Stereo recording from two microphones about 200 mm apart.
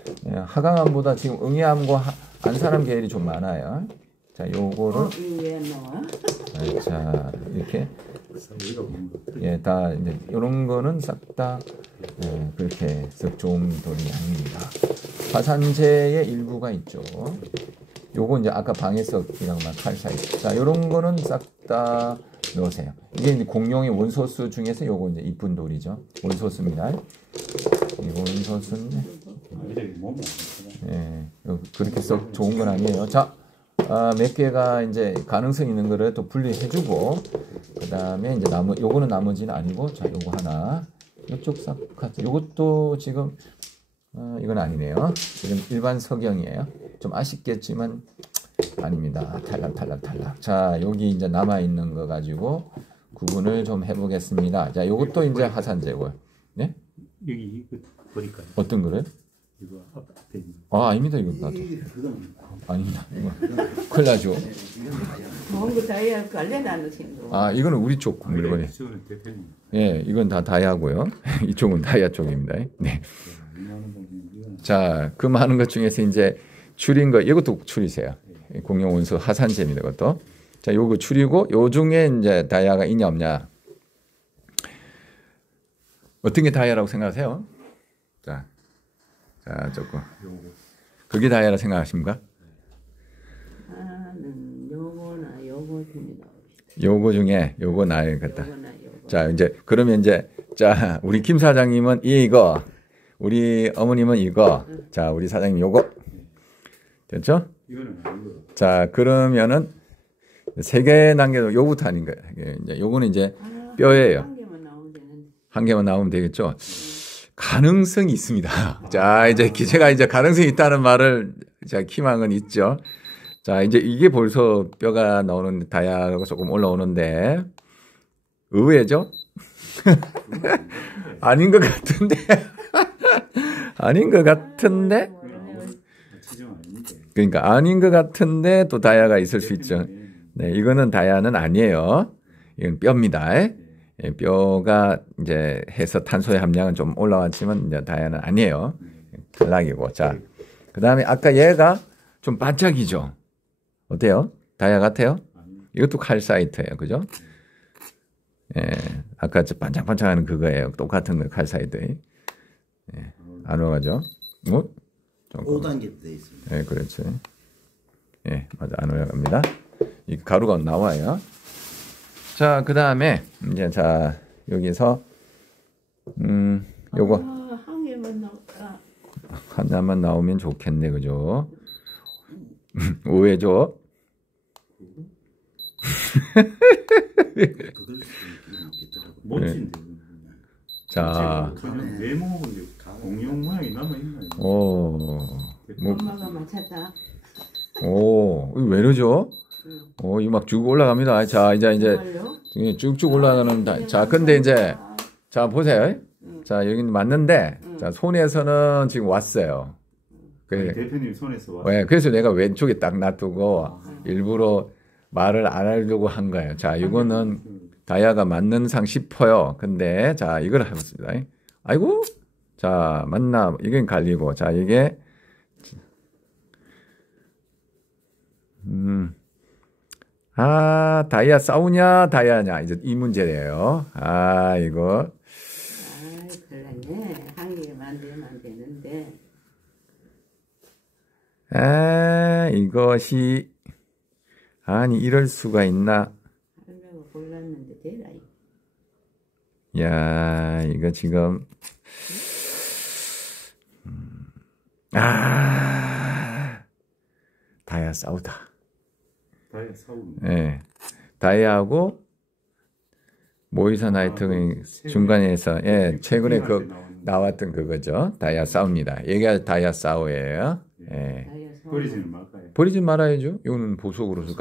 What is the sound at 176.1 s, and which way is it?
Speech, 20° left (ahead or behind).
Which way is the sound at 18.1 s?
15° right (ahead or behind).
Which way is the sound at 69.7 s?
30° right (ahead or behind).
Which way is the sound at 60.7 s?
25° right (ahead or behind).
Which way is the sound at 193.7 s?
10° left (ahead or behind).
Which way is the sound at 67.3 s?
20° left (ahead or behind).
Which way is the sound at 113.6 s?
10° left (ahead or behind).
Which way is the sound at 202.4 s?
20° left (ahead or behind).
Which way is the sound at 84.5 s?
5° left (ahead or behind).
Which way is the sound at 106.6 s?
10° left (ahead or behind).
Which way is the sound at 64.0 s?
40° right (ahead or behind).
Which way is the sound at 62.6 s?
25° right (ahead or behind).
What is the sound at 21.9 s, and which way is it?
Speech, centre (ahead or behind).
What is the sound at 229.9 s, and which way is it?
Speech, 5° left (ahead or behind).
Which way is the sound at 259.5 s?
10° left (ahead or behind).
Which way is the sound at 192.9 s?
60° right (ahead or behind).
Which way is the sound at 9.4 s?
10° right (ahead or behind).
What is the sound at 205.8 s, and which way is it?
Speech, 10° left (ahead or behind).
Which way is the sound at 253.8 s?
15° left (ahead or behind).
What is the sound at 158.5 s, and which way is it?
Speech, 5° left (ahead or behind).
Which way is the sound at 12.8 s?
15° right (ahead or behind).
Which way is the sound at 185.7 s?
10° left (ahead or behind).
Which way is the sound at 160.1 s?
10° left (ahead or behind).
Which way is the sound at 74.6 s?
Centre (ahead or behind).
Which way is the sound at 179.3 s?
20° left (ahead or behind).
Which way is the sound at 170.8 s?
15° right (ahead or behind).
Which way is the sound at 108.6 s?
10° left (ahead or behind).